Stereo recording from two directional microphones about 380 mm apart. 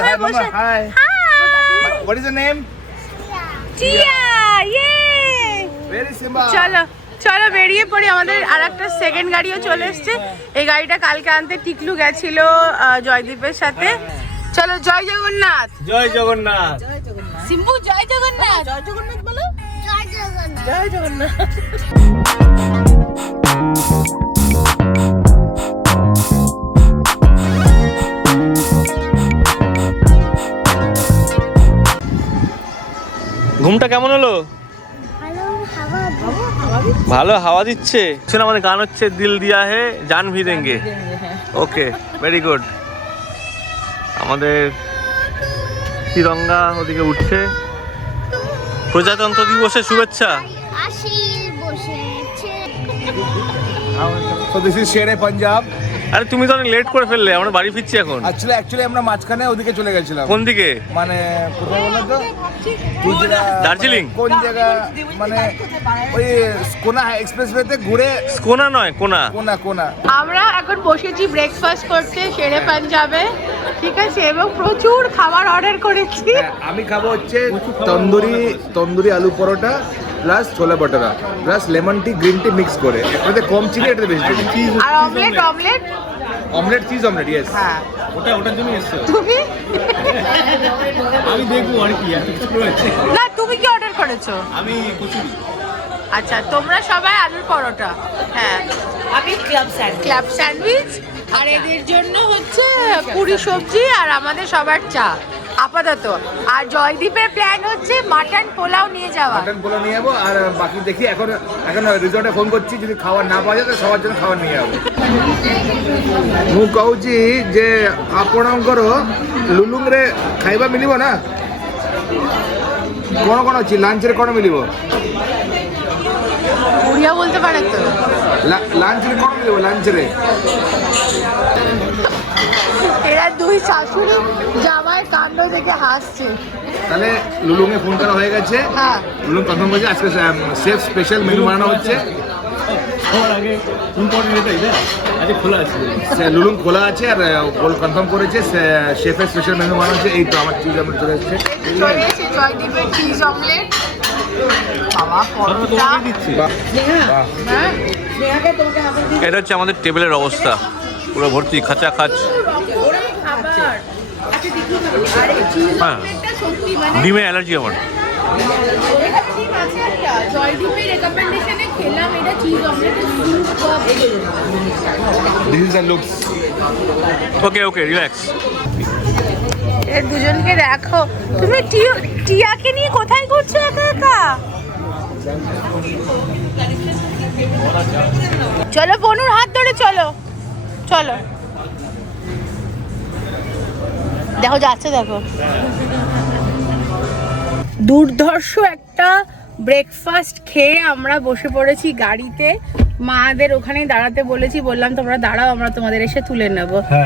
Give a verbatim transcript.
Hi, Mama. Hi. Hi. What is your name? Tia. Yay. Where is Simba? চলো চলো বেরিয়ে পড়ি। আমাদের আর একটা সেকেন্ড গাড়িও চলে এসছে। এই গাড়িটা কালকে আনতে টিকলু গেছিল জয়দীপের সাথে। চলো জয় জগন্নাথ। জয় জগন্নাথ। সিম্বু জয় জগন্নাথ। জয় জগন্নাথ বলো। জয় জগন্নাথ। জয় জগন্নাথ। ঘুমটা কেমন হলো? ভালো হাওয়া দিচ্ছে। শোনো আমাদের গান হচ্ছে দিল দিয়া হে জান ভি দেঙ্গে। Okay very good. আমাদের তিরঙ্গা ওদিকে উঠছে। প্রজাতন্ত্র দিবসের শুভেচ্ছা। So this is Shere Punjab. আরে তুমি তো অনেক লেট করে ফেললে, আমরা বাড়ি ফিরছি এখন। অ্যাকচুয়ালি অ্যাকচুয়ালি আমরা মাঝখানে ওদিকে চলে গেছিলাম। কোন দিকে? মানে কোথায় বলতো? দার্জিলিং। কোন জায়গা? মানে ওই কোনা এক্সপ্রেসওয়েতে ঘুরে। কোনা নয় কোনা। কোনা কোনা। আমরা এখন বসেছি ব্রেকফাস্ট করতে শেরে পাঞ্জাবে, ঠিক আছে, এবং প্রচুর খাবার অর্ডার করেছি। আমি খাবো হচ্ছে তন্দুরি তন্দুরি আলু পরোটা প্লাস ছোলা বাটারা plus lemon tea green tea mix করে। এটাতে কম চিনি, এটাতে বেশি চিনি। আর omelette omelette omelette cheese omelette. Yes. হ্যাঁ ওটা ওটার জন্য এসেছো তুমি? আমি দেখবো আর কি আছে না। তুমি কি অর্ডার করেছো? আমি কচুরি। আচ্ছা তোমরা সবাই আলুর পরোটা। হ্যাঁ আমি ক্লাব স্যান্ডউইচ। Club sandwich. আর এদের জন্য হচ্ছে পুরি সবজি আর আমাদের সবার চা আপাতত। আর জয়দীপের প্ল্যান হচ্ছে মাটন পোলাও নিয়ে যাওয়া। মাটন পোলাও নিয়ে যাবো। আর বাকি দেখি এখন এখন রিসর্টে ফোন করছি, যদি খাবার না পাওয়া যায় তো সবার জন্য খাবার নিয়ে যাবো। ମୁଁ କହୁଛି ଯେ ଆପଣଙ୍କର ଲୁଲୁଙ୍ଗରେ ଖାଇବା ମିଳିବ ନା? କ'ଣ କ'ଣ ଅଛି ଲଞ୍ଚରେ? କ'ଣ ମିଳିବ? ଓଡ଼ିଆ বলতে পারে তো? লঞ্চরে କ'ଣ ମିଳିବ? লঞ্চরে এরা দুই শাশুড়ি জামাই কাণ্ড দেখে হাসছে। তাহলে লুলুঙে ফোন করা হয়ে গেছে। হ্যাঁ লুলুং কনফার্ম করেছে আজকে শেফ স্পেশাল মেনু বানানো হচ্ছে। সবার আগে ইম্পর্টেন্ট এটাই না, আজকে খোলা আছে লুলুং খোলা আছে। আর বল কনফার্ম করেছে শেফের স্পেশাল মেনু বানানো হচ্ছে। এই তো আমার চিজ অমলেট চলে এসেছে। চলে এসেছে জয়দীপের চিজ অমলেট। বাবা পরোটা দিচ্ছি। হ্যাঁ এটা হচ্ছে আমাদের টেবিলের অবস্থা, পুরো ভর্তি খাঁচা খাচ। হ্যাঁ ডিমে অ্যালার্জি আমার। ওকে ওকে রিল্যাক্স। এর দুজনকে দেখো। তুমি টিয়াকে নিয়ে কোথায় ঘুরছো একা একা? চলো বনুর হাত ধরে চলো চলো। দেখো যাচ্ছে দেখো। দুর্ধর্ষ একটা ব্রেকফাস্ট খেয়ে আমরা বসে পড়েছি গাড়িতে। মাদের ওখানেই দাঁড়াতে বলেছি, বললাম তোমরা দাঁড়াও আমরা তোমাদের এসে তুলে নেবো।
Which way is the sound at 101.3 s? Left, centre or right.
Centre.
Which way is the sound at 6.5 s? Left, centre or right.
Centre.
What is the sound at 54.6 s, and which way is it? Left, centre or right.
Speech, centre.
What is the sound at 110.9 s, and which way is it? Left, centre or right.
Speech, centre.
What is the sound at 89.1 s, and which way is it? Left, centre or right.
Speech, centre.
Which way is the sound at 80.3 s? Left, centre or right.
Centre.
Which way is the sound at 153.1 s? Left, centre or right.
Centre.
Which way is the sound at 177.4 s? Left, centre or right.
Centre.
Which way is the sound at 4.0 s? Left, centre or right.
Centre.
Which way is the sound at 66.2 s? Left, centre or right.
Centre.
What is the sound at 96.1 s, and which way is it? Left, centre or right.
A woman's voice, centre.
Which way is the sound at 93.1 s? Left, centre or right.
Centre.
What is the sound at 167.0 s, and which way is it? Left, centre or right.
Speech, centre.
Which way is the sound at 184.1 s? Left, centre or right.
Centre.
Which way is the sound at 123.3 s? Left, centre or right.
Centre.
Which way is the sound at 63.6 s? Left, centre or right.
Centre.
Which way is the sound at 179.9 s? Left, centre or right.
Centre.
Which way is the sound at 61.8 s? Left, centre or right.
Left.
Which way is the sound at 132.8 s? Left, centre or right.
Centre.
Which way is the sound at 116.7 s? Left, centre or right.
Centre.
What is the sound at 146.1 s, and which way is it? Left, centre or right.
A man's voice, centre.